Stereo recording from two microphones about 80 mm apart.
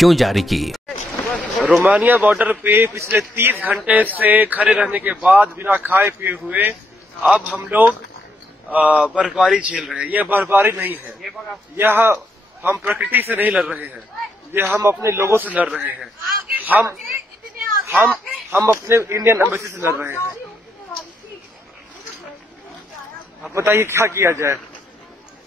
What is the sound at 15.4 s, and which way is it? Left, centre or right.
A man's voice, centre.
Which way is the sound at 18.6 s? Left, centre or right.
Right.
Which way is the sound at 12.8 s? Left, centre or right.
Right.